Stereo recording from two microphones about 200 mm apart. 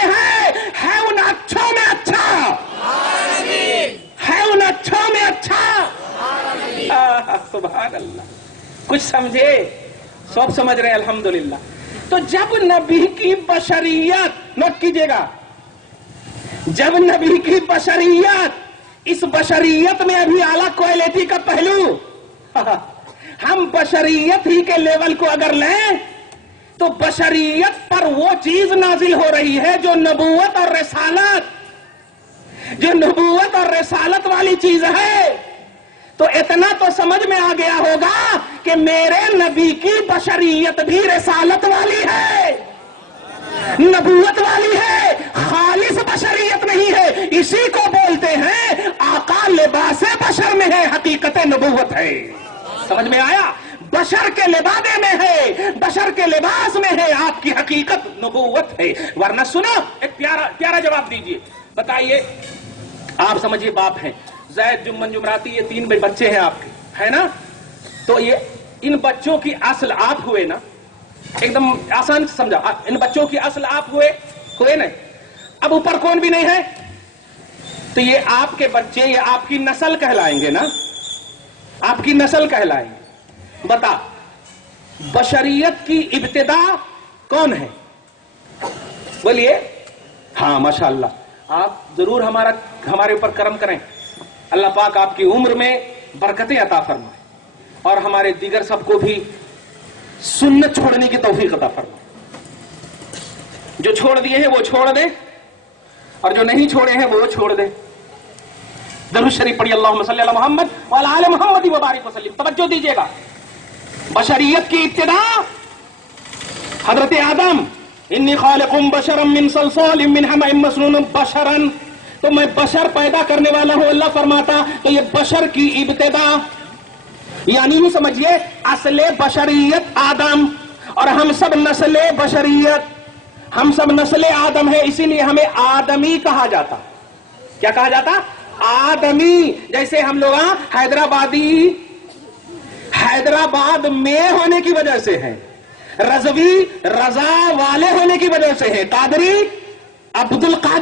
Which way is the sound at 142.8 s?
60° left (ahead or behind).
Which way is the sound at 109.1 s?
Centre (ahead or behind).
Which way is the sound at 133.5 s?
25° left (ahead or behind).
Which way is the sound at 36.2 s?
65° left (ahead or behind).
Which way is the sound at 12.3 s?
60° left (ahead or behind).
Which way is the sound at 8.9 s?
60° left (ahead or behind).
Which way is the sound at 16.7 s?
60° left (ahead or behind).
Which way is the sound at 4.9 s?
60° left (ahead or behind).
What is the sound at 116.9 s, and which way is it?
Speech, 40° right (ahead or behind).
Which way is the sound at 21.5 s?
60° left (ahead or behind).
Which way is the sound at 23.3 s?
60° left (ahead or behind).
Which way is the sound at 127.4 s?
20° right (ahead or behind).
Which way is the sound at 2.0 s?
60° left (ahead or behind).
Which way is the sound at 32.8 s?
60° left (ahead or behind).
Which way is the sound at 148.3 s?
55° left (ahead or behind).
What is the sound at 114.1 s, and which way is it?
A woman's voice, 25° right (ahead or behind).